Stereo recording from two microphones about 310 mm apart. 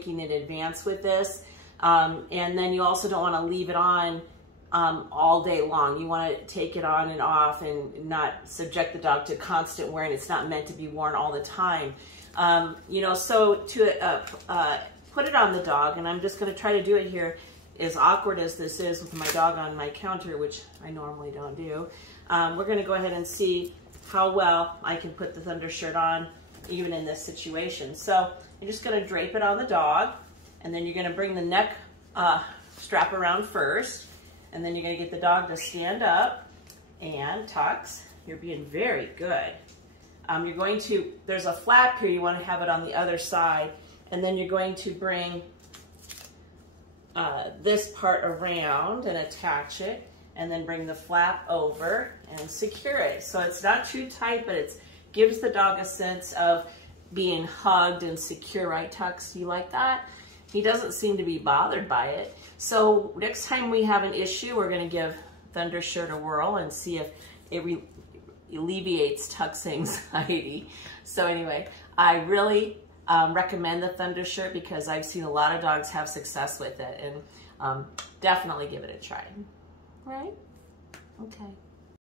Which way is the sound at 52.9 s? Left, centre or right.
Centre.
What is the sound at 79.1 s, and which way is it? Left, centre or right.
Speech, centre.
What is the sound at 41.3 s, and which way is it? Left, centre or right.
Speech, centre.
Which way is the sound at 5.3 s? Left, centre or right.
Centre.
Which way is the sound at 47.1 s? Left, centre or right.
Centre.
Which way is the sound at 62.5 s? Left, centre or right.
Centre.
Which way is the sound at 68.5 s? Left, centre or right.
Centre.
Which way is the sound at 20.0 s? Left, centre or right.
Centre.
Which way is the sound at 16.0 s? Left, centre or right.
Centre.